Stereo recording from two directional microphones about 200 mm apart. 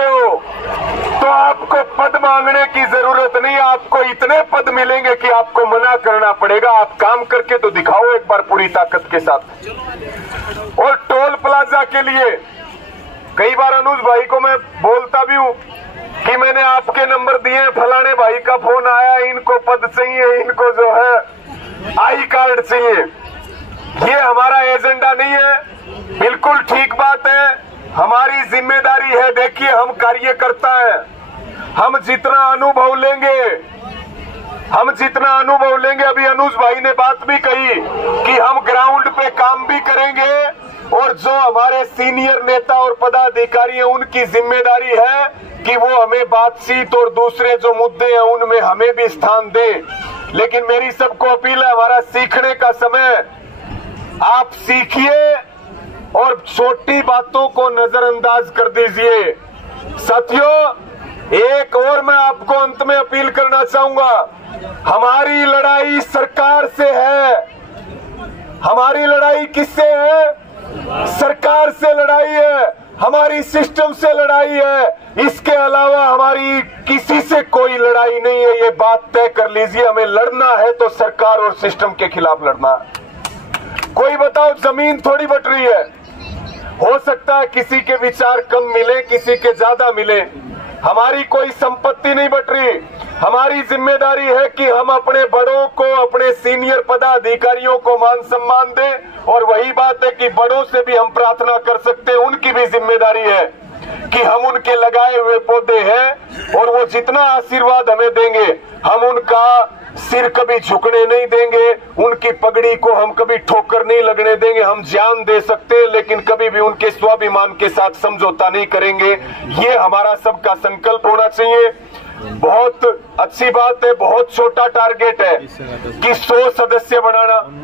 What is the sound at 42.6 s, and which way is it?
A man's voice, 20° left (ahead or behind).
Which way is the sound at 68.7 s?
20° left (ahead or behind).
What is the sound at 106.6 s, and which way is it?
A man's voice, 25° left (ahead or behind).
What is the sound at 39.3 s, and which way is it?
A man's voice, 25° left (ahead or behind).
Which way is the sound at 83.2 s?
55° right (ahead or behind).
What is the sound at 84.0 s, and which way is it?
A man's voice, 20° left (ahead or behind).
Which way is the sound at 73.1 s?
20° left (ahead or behind).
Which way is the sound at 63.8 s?
15° left (ahead or behind).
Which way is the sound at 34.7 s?
10° left (ahead or behind).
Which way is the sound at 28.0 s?
10° left (ahead or behind).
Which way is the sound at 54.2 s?
25° left (ahead or behind).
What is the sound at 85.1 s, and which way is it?
A man's voice, 20° left (ahead or behind).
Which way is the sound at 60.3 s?
25° left (ahead or behind).